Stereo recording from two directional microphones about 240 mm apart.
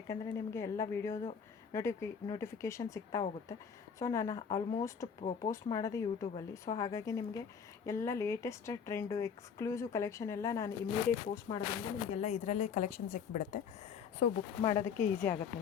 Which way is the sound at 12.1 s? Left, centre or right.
Left.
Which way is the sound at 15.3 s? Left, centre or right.
Centre.